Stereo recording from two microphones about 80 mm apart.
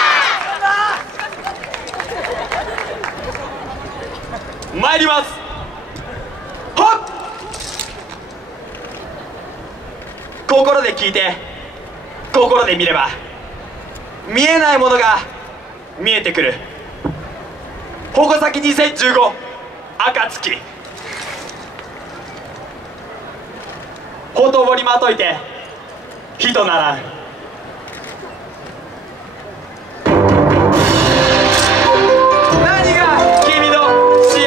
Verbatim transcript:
参ります。はっ、心で聞いて心で見れば見えないものが見えてくる。矛先にせんじゅうご暁、ほとぼりまといて火とならん。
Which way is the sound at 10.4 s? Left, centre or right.
Centre.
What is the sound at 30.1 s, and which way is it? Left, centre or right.
Music, right.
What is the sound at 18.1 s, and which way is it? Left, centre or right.
A man's voice, centre.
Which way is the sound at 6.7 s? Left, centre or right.
Centre.